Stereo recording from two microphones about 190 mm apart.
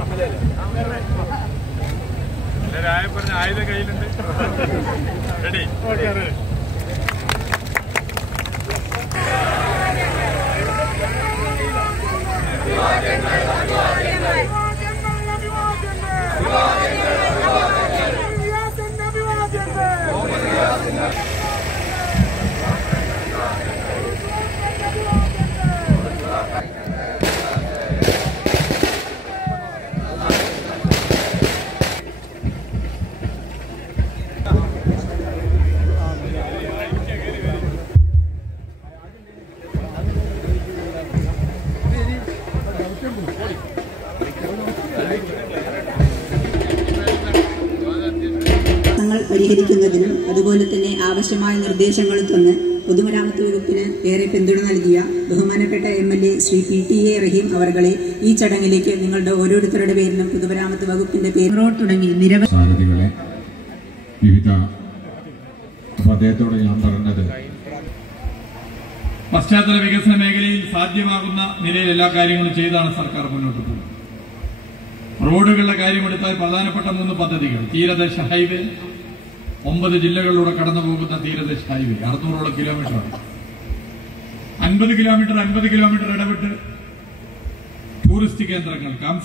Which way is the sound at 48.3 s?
50° left (ahead or behind).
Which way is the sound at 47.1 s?
50° left (ahead or behind).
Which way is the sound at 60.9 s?
35° right (ahead or behind).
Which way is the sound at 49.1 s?
20° right (ahead or behind).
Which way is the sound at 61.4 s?
65° right (ahead or behind).